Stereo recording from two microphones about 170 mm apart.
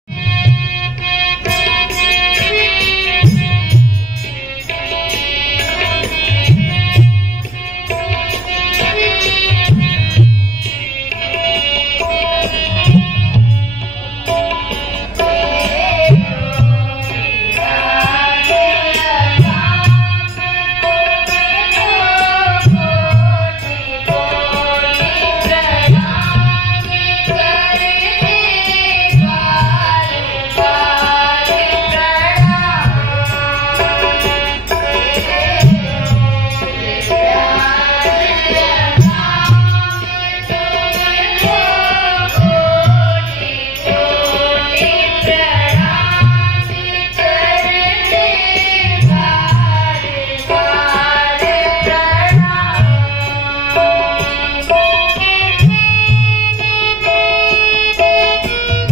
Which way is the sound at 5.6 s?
55° left (ahead or behind).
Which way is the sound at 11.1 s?
55° left (ahead or behind).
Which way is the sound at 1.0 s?
50° left (ahead or behind).